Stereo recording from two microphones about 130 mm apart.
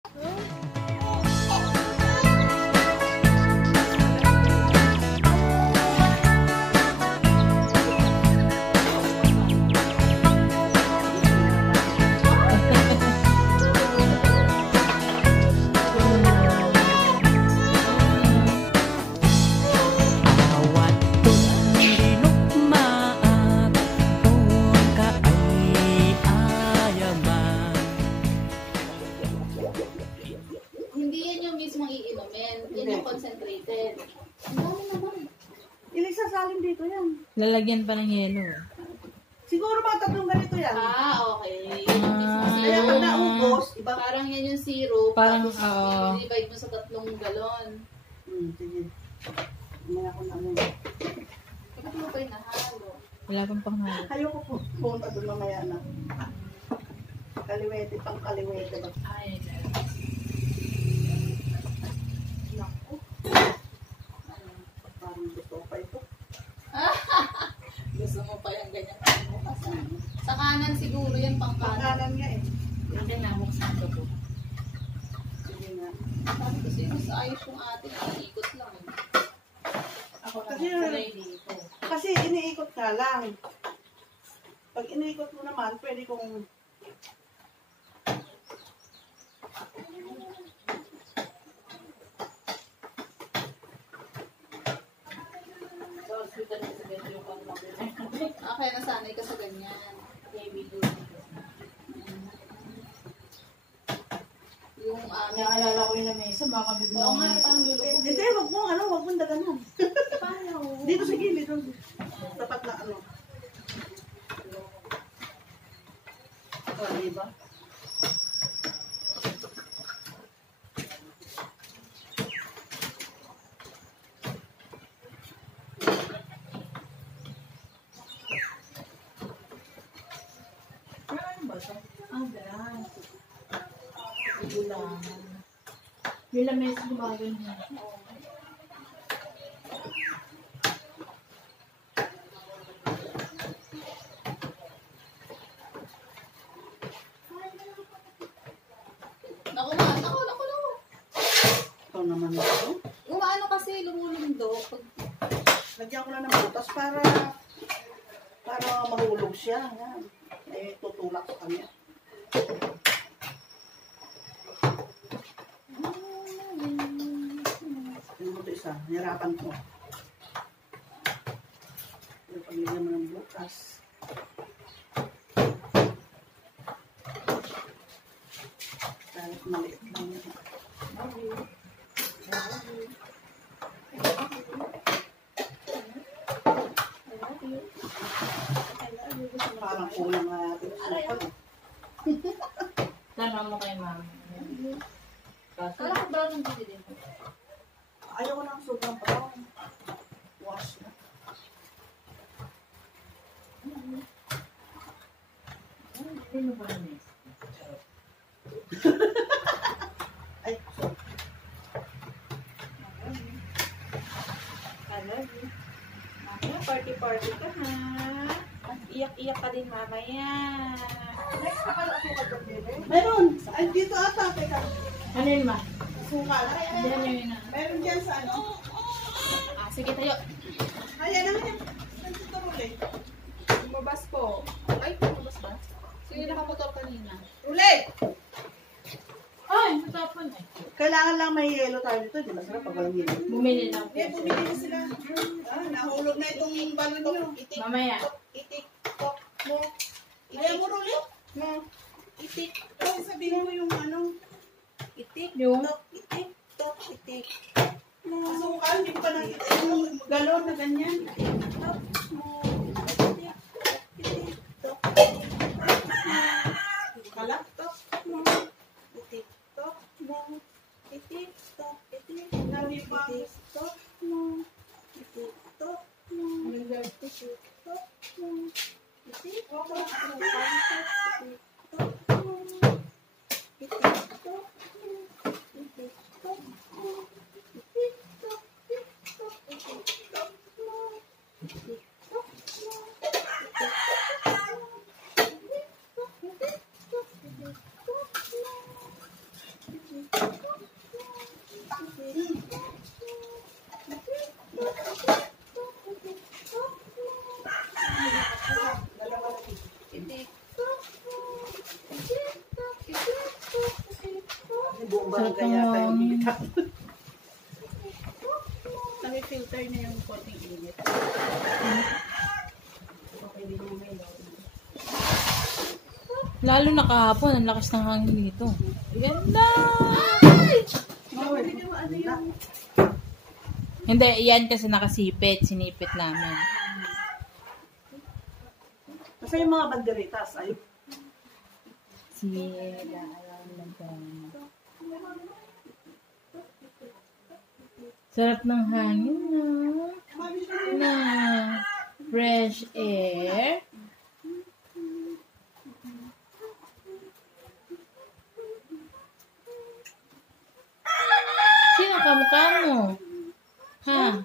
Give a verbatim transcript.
Lalagyan pa ng yelo. Siguro mga tatlong ganito yan. Ah, okay. Ah, kaya pag naubos, iba parang yan yung syrup. Parang, oo. Uh, i-divide mo sa tatlong galon. Hmm, sige. May ako na ano. Bakit mo pa yung nahalo? Wala pang panghalo. Ayoko po. Punta doon mamaya na. Kaliwete, pang kaliwete ba? Ay, naku. Ano, parang gusto pa ito. Gusto mo pa yung ganyan bukas. Sa kanan siguro yan, pang kanan. Pang kanan nga eh. Yung kinabuksan ko po. Sige nga. Sabi kasi mas ayos yung ating iniikot lang eh. Ako kasi, na dito. Kasi iniikot ka lang. Pag iniikot mo naman, pwede kong ah, kaya nasanay ka sa ganyan. Baby do. Yung ano, uh, naalala ko yung lamesa, baka bigla. Oo nga, parang lulupok. Hindi, wag mo, ano, wag mo daganan. Paano? Dito sa gilid. Tapat na ano. O, oh, diba? Yung lamesa gumagawin niya. Naku, naku, naku, naku. Ito naman ito. Umaano kasi, lumulundo. Lagyan ko lang ng butas para para mahulog siya. Yan. Eh, tutulak ko kanya. Isa, nirapan ko. Pero paglagyan mo ng bukas. Kahit maliit lang yan. Parang kulang nga natin. Tanong mo kay mama. Kala ko ba nang dito din? Ayaw ko ng sobrang brown. Wash na. Ay, sorry. I love you. Mamaya party-party ka, ha? Iyak-iyak ka din mamaya. Next ka pala asukal ka, bebe? Meron. Ay, dito ata, teka. Kanin ma? Asukal. Ay, ay, ay. Meron dyan sa ano? Ah, sige tayo. Ay, ano nga yan? Nandito ulit. Mabas po. Ay, mabas ba? Sige, nakamotor kanina. Ulit! Ay, matapon eh. Kailangan lang may yelo tayo dito. Di ba sarap pag walang yelo? Bumili lang. Eh, bumili na sila. Ah, nahulog na itong balon nyo. Itik, mamaya. Itik, tok, mo. Ayaw mo ulit? Mo. Itik. Ay, sabihin mo yung ano. Itik, tok, itik, tok, itik. Asukal, hindi pa na yung galon na ganyan. Tok, mo. Itik, tok, itik, tok, itik. Kalak, tok, mo. Itik, tok, mo. Itik, tok, itik. Itik, tok, mo. Itik, tok, mo. Itik, tok, mo. Itik, tok, mo. Itik, tok, mo. Itik, tok, mo. Itik, tok, itik, tok, itik, tok, mo. Itik, tok, mo. Buong barangay yata yung bigat. Naki-filter na yung konting init. Okay, di mo may law. Lalo na kahapon, ang lakas ng hangin dito. Ganda! Hindi, yan kasi nakasipit. Sinipit namin. Kasi yung mga banderitas ay sila alam lang ka. Sarap ng hangin na. Na fresh air. Sino kamukha mo? Ha?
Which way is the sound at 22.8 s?
Centre (ahead or behind).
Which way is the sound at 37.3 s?
45° left (ahead or behind).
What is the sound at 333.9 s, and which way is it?
A woman's voice, 40° left (ahead or behind).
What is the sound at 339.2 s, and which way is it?
A woman's voice, 5° right (ahead or behind).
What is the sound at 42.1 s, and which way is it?
Speech, 45° left (ahead or behind).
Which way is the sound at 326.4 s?
40° left (ahead or behind).